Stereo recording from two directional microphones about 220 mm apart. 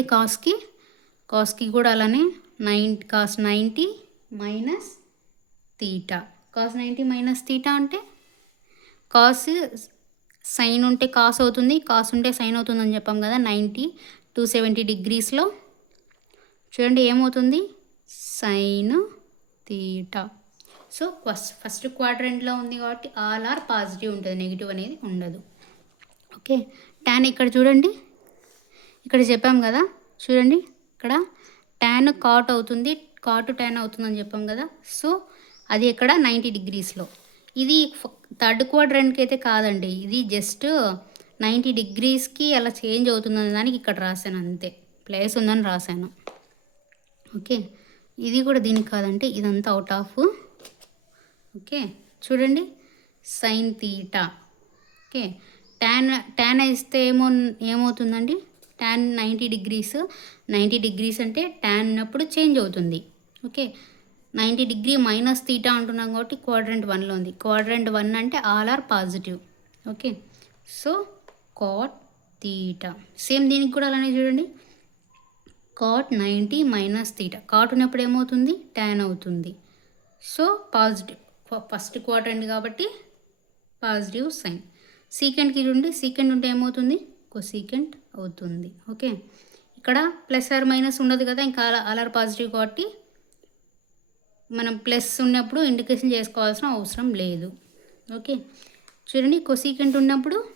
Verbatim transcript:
కాస్కి కాస్కి కూడా అలానే nine cos ninety minus theta. Cos ninety minus theta అంటే కాస్ సైన్ ఉంటే కాస్ అవుతుంది, కాస్ ఉంటే సైన్ అవుతుందని చెప్పాం కదా. నైంటీ టూ సెవెంటీ డిగ్రీస్లో చూడండి ఏమవుతుంది, sine theta. So first first క్వాడ్రంట్లో ఉంది కాబట్టి ఆల్ ఆర్ పాజిటివ్ ఉంటుంది, నెగిటివ్ అనేది ఉండదు. ఓకే, టాన్ ఇక్కడ చూడండి, ఇక్కడ చెప్పాం కదా చూడండి, ఇక్కడ టాన్ కాట్ అవుతుంది, కాటు టాన్ అవుతుందని చెప్పాం కదా. సో అది ఇక్కడ నైంటీ డిగ్రీస్లో. ఇది థర్డ్ క్వాడ్రంట్కి అయితే కాదండి, ఇది జస్ట్ నైంటీ డిగ్రీస్కి అలా చేంజ్ అవుతుందని దానికి ఇక్కడ రాశాను అంతే, ప్లేస్ ఉందని రాశాను. ఓకే, ఇది కూడా దీనికి కాదంటే ఇదంతా అవుట్ ఆఫ్. ఓకే చూడండి, sine theta. Okay, tan tan వేస్తే ఏమో ఏమవుతుందండి, tan ninety degrees ninety degrees అంటే ట్యాన్ అన్నప్పుడు చేంజ్ అవుతుంది. Okay, ninety degree minus theta అంటున్నాం కాబట్టి క్వాడ్రంట్ వన్లో ఉంది. క్వాడ్రంట్ వన్ అంటే all are positive. Okay, so cot theta. Same దీనికి కూడా అలానే చూడండి, cot ninety minus theta. Cot ఉన్నప్పుడు ఏమవుతుంది, ట్యాన్ అవుతుంది. సో పాజిటివ్, ఫస్ట్ క్వాడ్రంట్ కాబట్టి పాజిటివ్ సైన్. సీకెంట్కి చూడండి, సీకెంట్ ఉంటే ఏమవుతుంది, కొసీకెంట్ అవుతుంది. ఓకే, ఇక్కడ ప్లస్ ఆర్ మైనస్ ఉండదు కదా, ఇంకా ఆల్ ఆర్ పాజిటివ్ కాబట్టి మనం ప్లస్ ఉన్నప్పుడు ఇండికేషన్ చేసుకోవాల్సిన అవసరం లేదు. ఓకే చూడండి, కొసీకెంట్ ఉన్నప్పుడు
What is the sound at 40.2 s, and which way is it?
A woman's voice, 45° right (ahead or behind).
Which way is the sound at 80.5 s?
50° right (ahead or behind).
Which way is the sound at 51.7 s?
50° right (ahead or behind).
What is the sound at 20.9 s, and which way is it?
A woman's voice, 50° right (ahead or behind).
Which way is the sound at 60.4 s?
50° right (ahead or behind).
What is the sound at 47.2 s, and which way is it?
A woman's voice, 50° right (ahead or behind).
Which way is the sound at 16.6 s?
50° right (ahead or behind).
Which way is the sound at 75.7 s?
45° right (ahead or behind).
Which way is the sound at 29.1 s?
50° right (ahead or behind).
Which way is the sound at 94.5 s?
45° right (ahead or behind).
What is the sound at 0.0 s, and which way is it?
A woman's voice, 50° right (ahead or behind).